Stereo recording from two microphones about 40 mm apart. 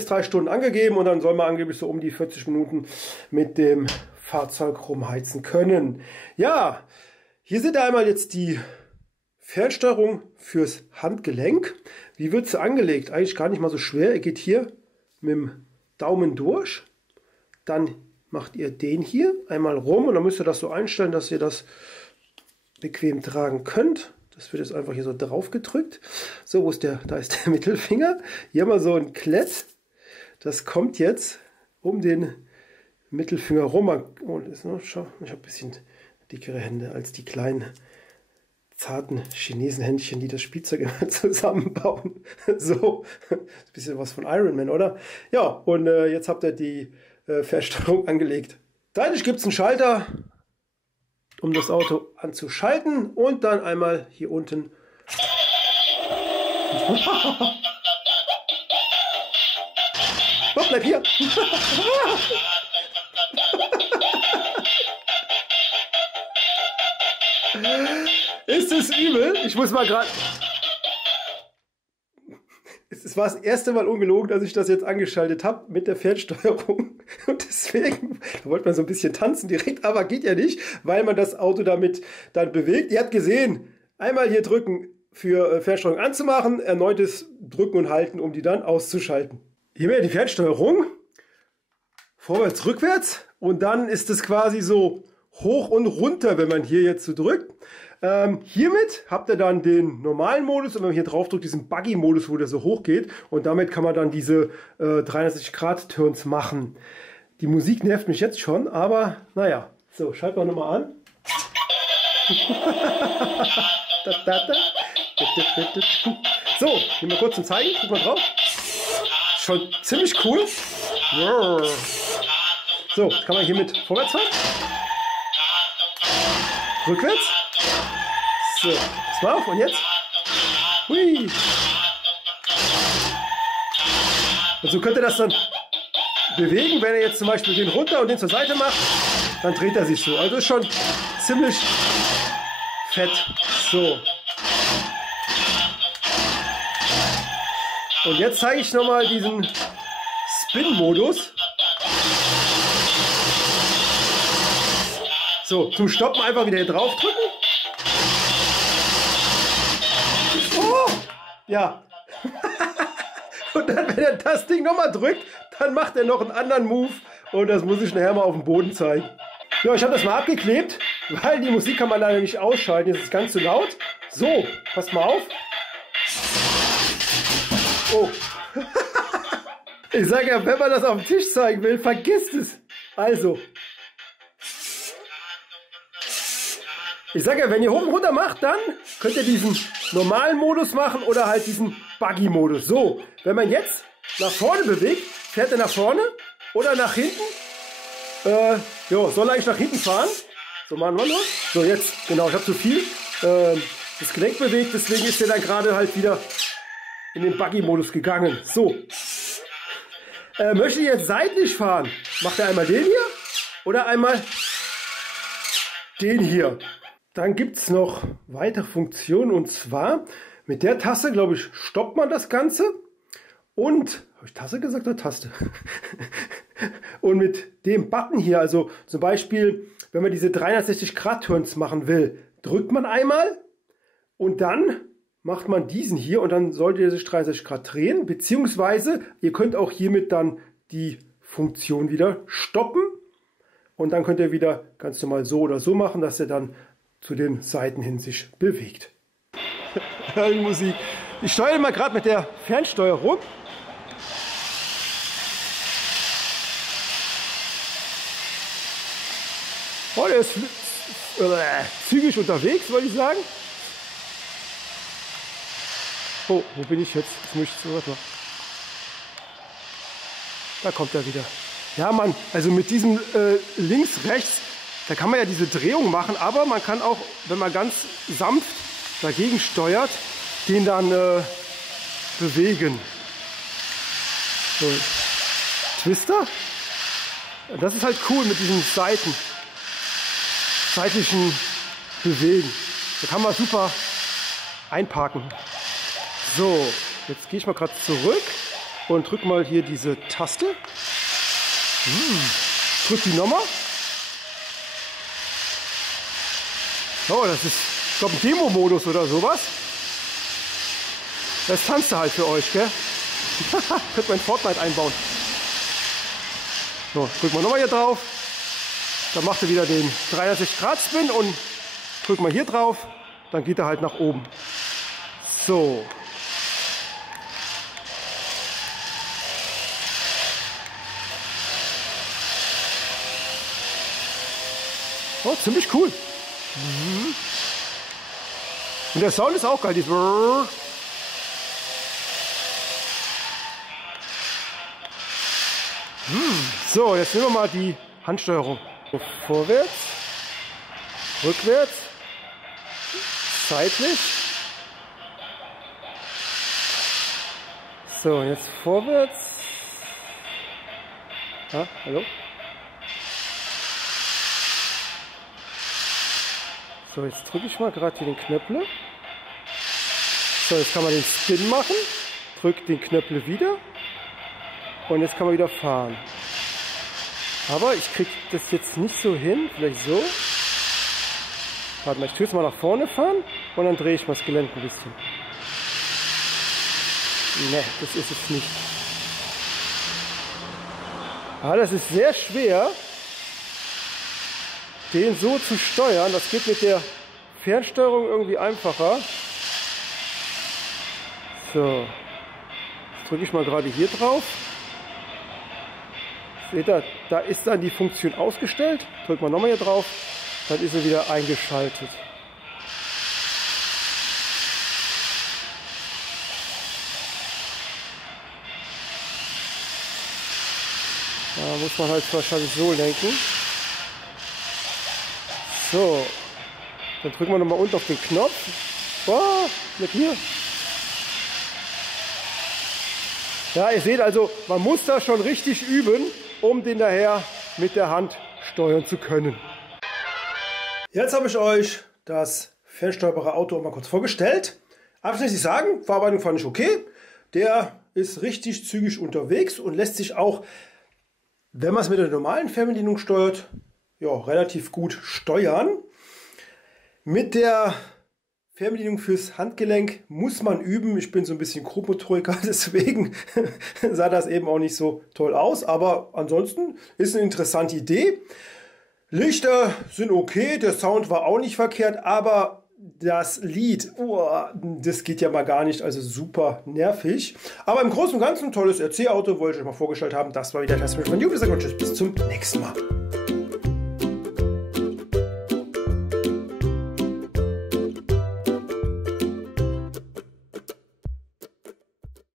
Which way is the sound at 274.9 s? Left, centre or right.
Right.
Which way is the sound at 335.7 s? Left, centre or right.
Centre.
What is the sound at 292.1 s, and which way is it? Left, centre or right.
Speech, centre.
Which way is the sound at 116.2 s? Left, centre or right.
Centre.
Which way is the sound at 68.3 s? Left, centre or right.
Centre.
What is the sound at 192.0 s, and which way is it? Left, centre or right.
Speech, right.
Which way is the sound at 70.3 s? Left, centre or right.
Centre.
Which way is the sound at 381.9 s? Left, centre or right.
Right.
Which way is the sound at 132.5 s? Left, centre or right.
Centre.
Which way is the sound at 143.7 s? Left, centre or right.
Centre.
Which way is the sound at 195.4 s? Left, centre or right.
Right.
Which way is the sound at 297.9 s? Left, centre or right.
Centre.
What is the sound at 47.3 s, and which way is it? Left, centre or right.
Speech, centre.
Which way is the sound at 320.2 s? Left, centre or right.
Right.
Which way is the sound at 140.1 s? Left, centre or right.
Centre.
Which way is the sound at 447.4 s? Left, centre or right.
Centre.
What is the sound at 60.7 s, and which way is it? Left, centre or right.
Speech, centre.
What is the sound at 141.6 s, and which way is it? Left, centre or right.
Speech, centre.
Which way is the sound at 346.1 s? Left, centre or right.
Centre.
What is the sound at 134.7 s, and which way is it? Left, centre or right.
Speech, centre.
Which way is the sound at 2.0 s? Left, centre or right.
Right.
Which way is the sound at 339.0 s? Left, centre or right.
Centre.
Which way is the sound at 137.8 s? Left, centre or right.
Centre.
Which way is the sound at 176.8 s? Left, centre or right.
Left.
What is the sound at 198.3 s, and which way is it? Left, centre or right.
Speech, right.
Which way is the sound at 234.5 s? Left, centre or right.
Right.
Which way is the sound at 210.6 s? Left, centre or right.
Right.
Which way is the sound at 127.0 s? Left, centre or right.
Centre.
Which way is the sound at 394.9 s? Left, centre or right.
Right.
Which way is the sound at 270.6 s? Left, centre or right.
Right.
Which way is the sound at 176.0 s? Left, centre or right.
Centre.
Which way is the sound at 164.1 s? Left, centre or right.
Centre.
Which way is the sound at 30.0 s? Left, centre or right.
Right.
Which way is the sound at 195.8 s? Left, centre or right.
Right.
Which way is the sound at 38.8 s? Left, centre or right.
Right.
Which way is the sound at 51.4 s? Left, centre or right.
Right.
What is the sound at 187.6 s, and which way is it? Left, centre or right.
Speech, right.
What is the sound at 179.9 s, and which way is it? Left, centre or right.
Speech, right.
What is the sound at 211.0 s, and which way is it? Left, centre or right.
Speech, right.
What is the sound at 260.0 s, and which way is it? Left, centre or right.
Speech, centre.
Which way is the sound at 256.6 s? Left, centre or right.
Centre.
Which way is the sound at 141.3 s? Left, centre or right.
Centre.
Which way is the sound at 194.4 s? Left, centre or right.
Centre.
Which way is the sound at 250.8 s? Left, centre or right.
Right.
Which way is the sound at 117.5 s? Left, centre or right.
Centre.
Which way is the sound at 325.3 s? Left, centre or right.
Right.